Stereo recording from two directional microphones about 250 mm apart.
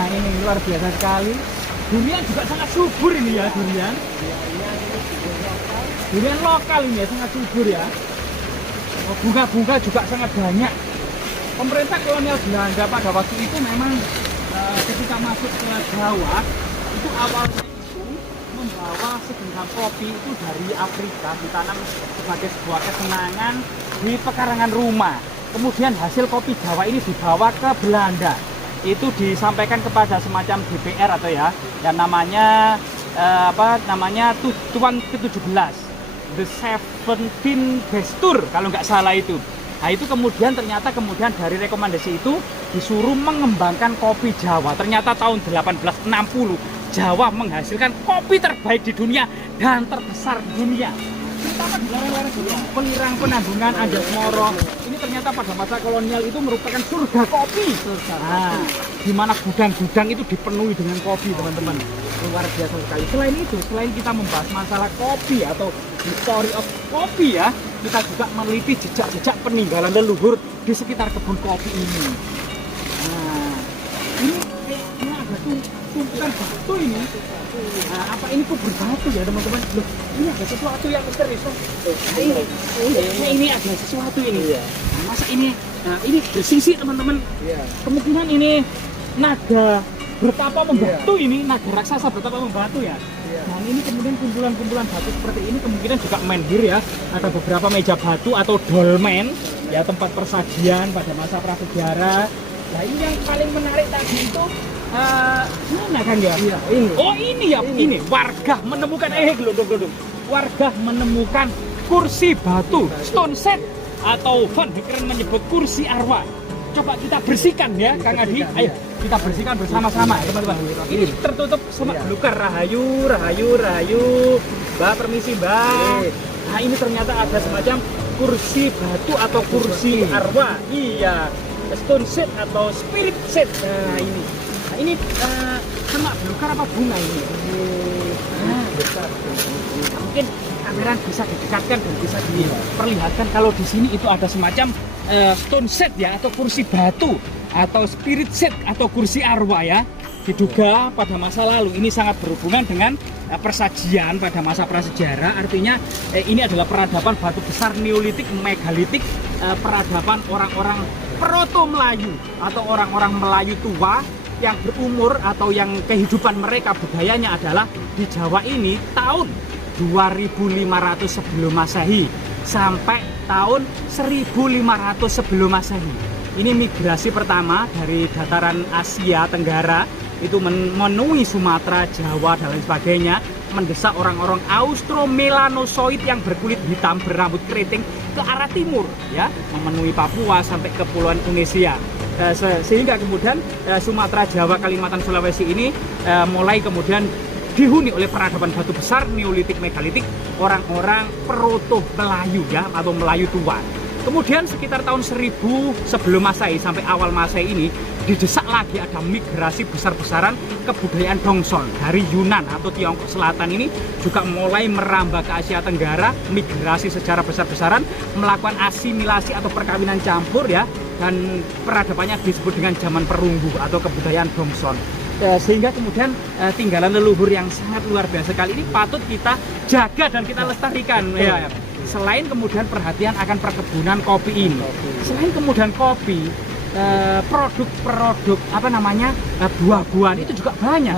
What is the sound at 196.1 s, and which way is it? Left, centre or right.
Speech, centre.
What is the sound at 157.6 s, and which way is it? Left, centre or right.
Speech, centre.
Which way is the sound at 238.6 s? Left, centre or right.
Centre.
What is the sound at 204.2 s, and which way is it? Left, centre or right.
Speech, centre.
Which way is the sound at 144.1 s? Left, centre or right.
Left.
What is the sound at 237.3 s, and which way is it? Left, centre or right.
Speech, centre.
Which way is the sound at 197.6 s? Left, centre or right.
Centre.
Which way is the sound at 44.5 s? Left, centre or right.
Centre.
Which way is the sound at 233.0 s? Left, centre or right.
Centre.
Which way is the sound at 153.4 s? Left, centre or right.
Left.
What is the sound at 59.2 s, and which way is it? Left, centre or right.
Speech, centre.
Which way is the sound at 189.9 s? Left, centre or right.
Centre.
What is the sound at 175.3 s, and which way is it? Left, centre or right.
Speech, centre.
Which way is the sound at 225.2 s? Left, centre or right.
Centre.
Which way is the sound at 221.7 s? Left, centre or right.
Centre.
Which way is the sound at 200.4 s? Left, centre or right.
Centre.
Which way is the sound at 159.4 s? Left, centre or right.
Centre.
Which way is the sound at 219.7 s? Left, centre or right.
Centre.